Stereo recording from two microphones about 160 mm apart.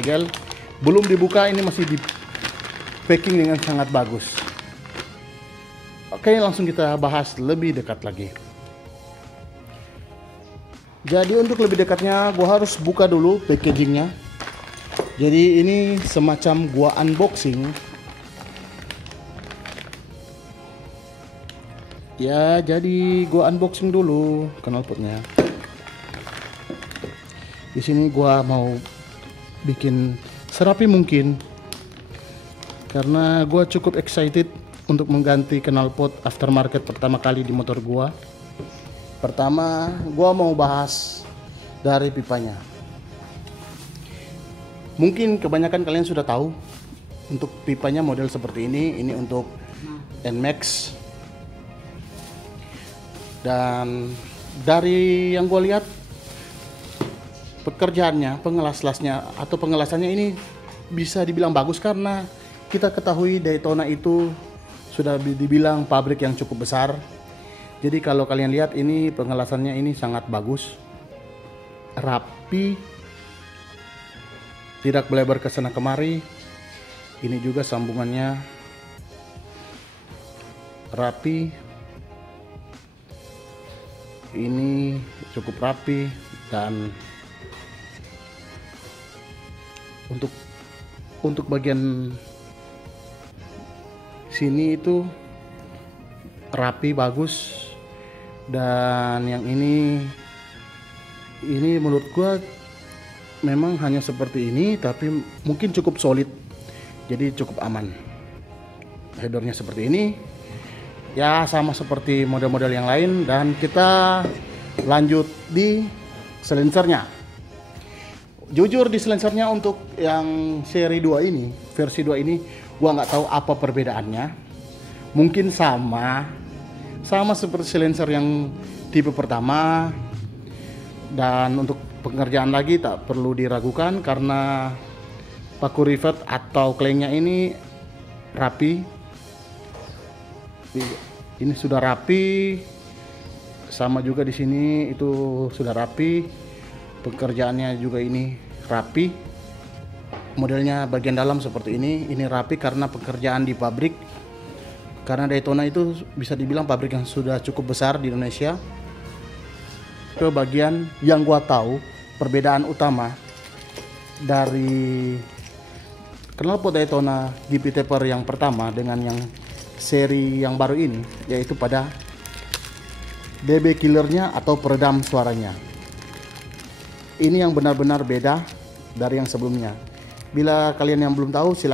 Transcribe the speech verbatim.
Gel, belum dibuka, ini masih di packing dengan sangat bagus. Oke, langsung kita bahas lebih dekat lagi. Jadi untuk lebih dekatnya, gua harus buka dulu packagingnya. Jadi ini semacam gua unboxing. Ya, jadi gua unboxing dulu knalpotnya. Di sini gua mau bikin serapi mungkin, karena gua cukup excited untuk mengganti knalpot aftermarket pertama kali di motor gua. Pertama, gua mau bahas dari pipanya. Mungkin kebanyakan kalian sudah tahu untuk pipanya model seperti ini. Ini untuk N Max. Dan dari yang gua lihat, pekerjaannya, pengelas-lasnya atau pengelasannya ini bisa dibilang bagus, karena kita ketahui Daytona itu sudah dibilang pabrik yang cukup besar. Jadi kalau kalian lihat ini pengelasannya ini sangat bagus, rapi, tidak melebar ke sana kemari. Ini juga sambungannya rapi, ini cukup rapi. Dan untuk untuk bagian sini itu rapi, bagus. Dan yang ini ini menurut gua memang hanya seperti ini, tapi mungkin cukup solid, jadi cukup aman. Headernya seperti ini ya, sama seperti model-model yang lain. Dan kita lanjut di silencernya. Jujur di silencernya untuk yang seri dua ini, versi dua ini, gua nggak tahu apa perbedaannya. Mungkin sama, sama seperti silencer yang tipe pertama. Dan untuk pengerjaan lagi tak perlu diragukan, karena paku rivet atau klengnya ini rapi. Ini sudah rapi, sama juga di sini itu sudah rapi. Pekerjaannya juga ini rapi. Modelnya bagian dalam seperti ini. Ini rapi karena pekerjaan di pabrik. Karena Daytona itu bisa dibilang pabrik yang sudah cukup besar di Indonesia. Ke bagian yang gua tahu, perbedaan utama dari knalpot Daytona G P taper yang pertama dengan yang seri yang baru ini, yaitu pada D B killernya atau peredam suaranya. Ini yang benar-benar beda dari yang sebelumnya. Bila kalian yang belum tahu, silakan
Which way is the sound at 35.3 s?
45° left (ahead or behind).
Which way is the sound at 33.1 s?
45° left (ahead or behind).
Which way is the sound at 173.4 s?
20° left (ahead or behind).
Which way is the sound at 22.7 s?
40° left (ahead or behind).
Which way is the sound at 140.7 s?
Centre (ahead or behind).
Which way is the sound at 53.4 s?
Centre (ahead or behind).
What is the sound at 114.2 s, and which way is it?
Music, centre (ahead or behind).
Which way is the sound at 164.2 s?
15° left (ahead or behind).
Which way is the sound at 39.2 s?
25° left (ahead or behind).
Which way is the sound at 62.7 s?
20° left (ahead or behind).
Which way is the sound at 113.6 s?
15° left (ahead or behind).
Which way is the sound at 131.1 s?
5° left (ahead or behind).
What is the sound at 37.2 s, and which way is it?
A man's voice, 40° left (ahead or behind).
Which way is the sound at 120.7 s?
15° left (ahead or behind).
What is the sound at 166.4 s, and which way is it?
Speech, 10° left (ahead or behind).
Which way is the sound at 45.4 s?
5° right (ahead or behind).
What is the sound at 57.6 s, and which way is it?
Speech, centre (ahead or behind).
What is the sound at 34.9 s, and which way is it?
Speech, 60° left (ahead or behind).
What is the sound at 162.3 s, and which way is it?
Speech, 15° left (ahead or behind).